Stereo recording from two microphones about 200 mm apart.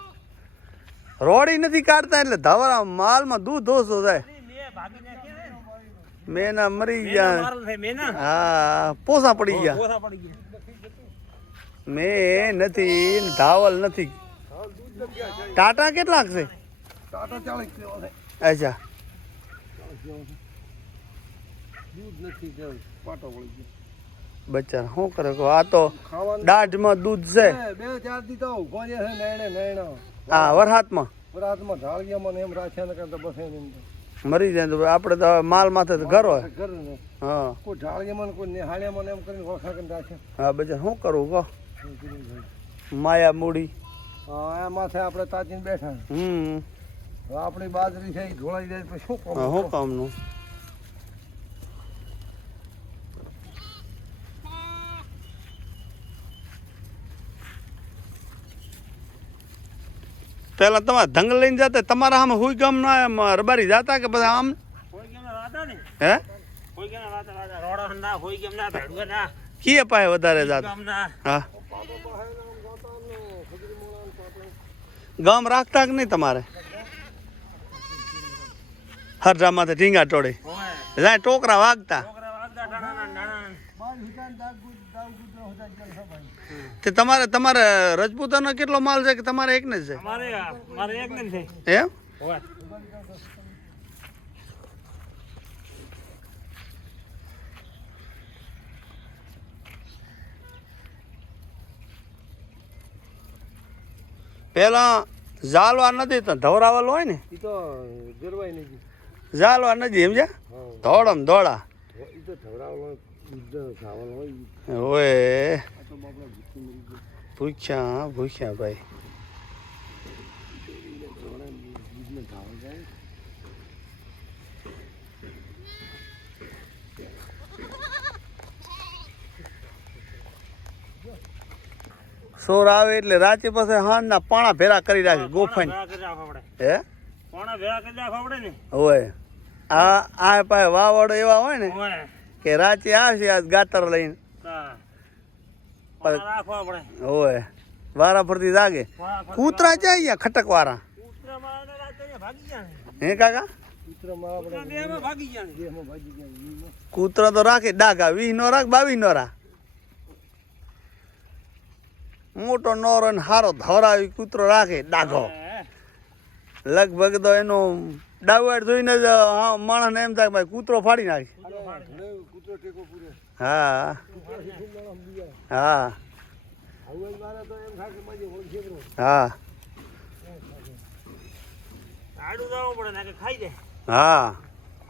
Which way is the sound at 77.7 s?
40° right (ahead or behind).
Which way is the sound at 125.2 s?
40° right (ahead or behind).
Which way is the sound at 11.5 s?
10° right (ahead or behind).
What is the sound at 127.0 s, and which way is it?
Goat, 50° right (ahead or behind).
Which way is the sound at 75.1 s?
Centre (ahead or behind).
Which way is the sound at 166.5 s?
5° right (ahead or behind).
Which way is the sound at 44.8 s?
15° right (ahead or behind).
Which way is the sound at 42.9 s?
10° right (ahead or behind).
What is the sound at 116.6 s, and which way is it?
A man's voice, 5° right (ahead or behind).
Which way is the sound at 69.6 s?
5° right (ahead or behind).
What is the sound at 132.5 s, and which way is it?
A man's voice, 10° right (ahead or behind).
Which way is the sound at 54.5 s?
30° right (ahead or behind).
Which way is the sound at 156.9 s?
5° right (ahead or behind).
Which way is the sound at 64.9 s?
5° right (ahead or behind).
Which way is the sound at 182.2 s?
15° right (ahead or behind).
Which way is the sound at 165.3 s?
15° right (ahead or behind).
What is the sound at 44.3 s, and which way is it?
Speech, 30° right (ahead or behind).